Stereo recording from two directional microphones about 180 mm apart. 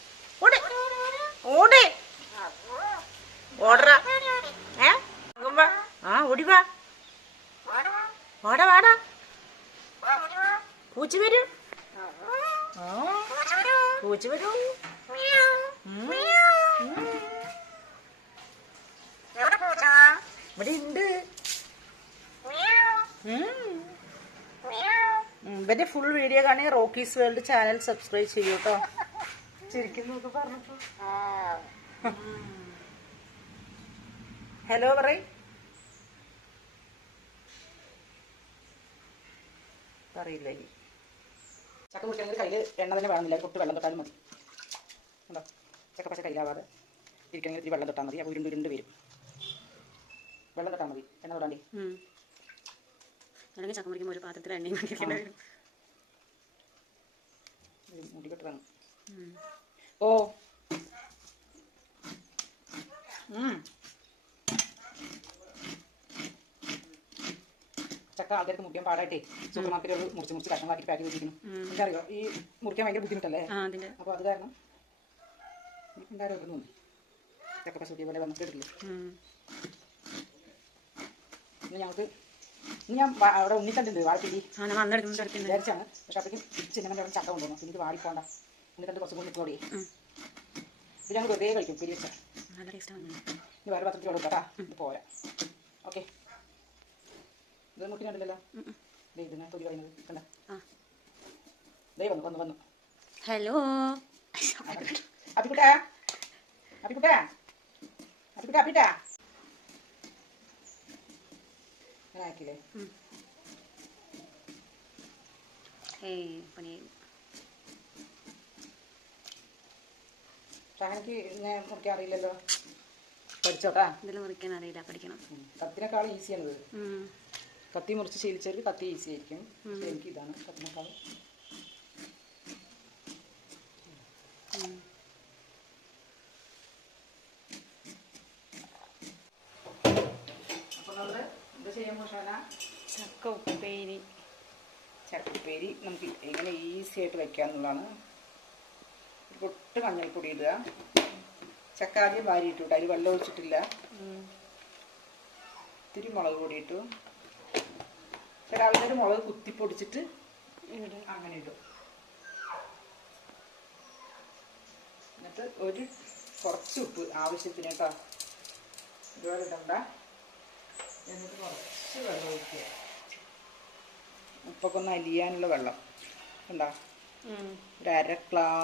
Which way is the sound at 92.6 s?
10° left (ahead or behind).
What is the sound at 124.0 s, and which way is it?
Speech, centre (ahead or behind).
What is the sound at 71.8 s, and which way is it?
Speech, 40° left (ahead or behind).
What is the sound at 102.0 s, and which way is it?
Speech, 40° left (ahead or behind).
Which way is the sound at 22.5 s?
30° left (ahead or behind).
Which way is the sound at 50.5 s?
40° left (ahead or behind).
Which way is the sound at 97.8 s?
35° left (ahead or behind).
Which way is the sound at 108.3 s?
45° left (ahead or behind).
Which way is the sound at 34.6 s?
15° left (ahead or behind).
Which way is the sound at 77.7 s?
55° left (ahead or behind).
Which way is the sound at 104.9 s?
45° left (ahead or behind).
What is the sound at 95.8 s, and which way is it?
Speech, 30° left (ahead or behind).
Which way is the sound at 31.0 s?
15° left (ahead or behind).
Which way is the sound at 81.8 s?
45° left (ahead or behind).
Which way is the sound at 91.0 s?
40° left (ahead or behind).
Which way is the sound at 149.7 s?
65° left (ahead or behind).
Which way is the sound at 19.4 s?
20° left (ahead or behind).